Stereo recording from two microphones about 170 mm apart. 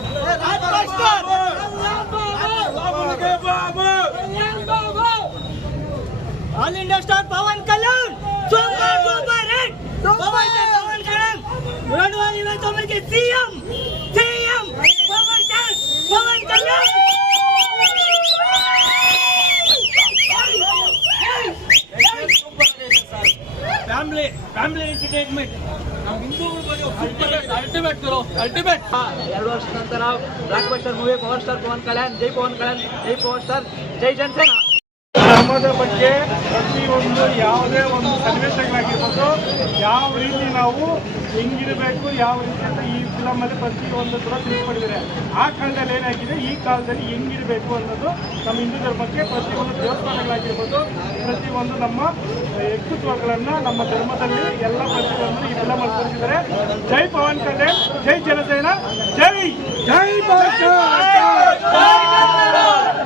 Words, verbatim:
all India star पवन कल्याण सोमवार दोपहर एक पवन कल्याण रणवाली में तो मिलके सीएम सीएम पवन पवन कल्याण फैमिली फैमिली एंटरटेनमेंट हम हिंदुಗಳು ಬರೋ ಸೂಪರ್ ಅಲ್ಟಿಮೇಟ್ ಕರೋ ಅಲ್ಟಿಮೇಟ್ ಎರಡು ವರ್ಷ ನಂತರ block buster movie power star Pavan Kalyan ಜೈ ಪವನ್ ಕಲ್ಯಾಣ್ ಜೈ ಪವರ್ ಸ್ಟಾರ್ ಜೈ ಜನಸೇನಾ ಧರ್ಮದ ಬಗ್ಗೆ ಪ್ರತಿಯೊಂದು ಯಾವುದೇ ಒಂದು ಸನ್ನಿವೇಶಗಳಾಗಿರ್ಬೋದು ಯಾವ ರೀತಿ ನಾವು ಹೆಂಗಿರಬೇಕು ಯಾವ ರೀತಿ ಅಂತ ಈ ಫಿಲಮಲ್ಲಿ ಪ್ರತಿಯೊಂದು ಕೂಡ ತಿಳಿಸ್ಕೊಟ್ಟಿದ್ದಾರೆ ಆ ಕಾಲದಲ್ಲಿ ಏನಾಗಿದೆ ಈ ಕಾಲದಲ್ಲಿ ಹೆಂಗಿರಬೇಕು ಅನ್ನೋದು ನಮ್ಮ ಹಿಂದೂ ಧರ್ಮಕ್ಕೆ ಪ್ರತಿಯೊಂದು ದೇವಸ್ಥಾನಗಳಾಗಿರ್ಬೋದು ಪ್ರತಿಯೊಂದು ನಮ್ಮ ವ್ಯಕ್ತಿತ್ವಗಳನ್ನು ನಮ್ಮ ಧರ್ಮದಲ್ಲಿ ಎಲ್ಲ ಪ್ರತಿಯೊಂದು ಈ ಫಿಲಮಲ್ಲಿ ತೋರಿಸಿದ್ದಾರೆ ಜೈ ಪವನ್ ಕಲ್ಯಾಣ್ ಜೈ ಜನಸೇನಾ ಜೈ ಜೈ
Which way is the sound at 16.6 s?
30° left (ahead or behind).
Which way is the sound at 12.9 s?
Centre (ahead or behind).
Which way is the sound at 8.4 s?
Centre (ahead or behind).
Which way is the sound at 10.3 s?
35° left (ahead or behind).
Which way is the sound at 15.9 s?
30° left (ahead or behind).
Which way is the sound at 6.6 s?
5° right (ahead or behind).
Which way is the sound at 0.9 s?
5° right (ahead or behind).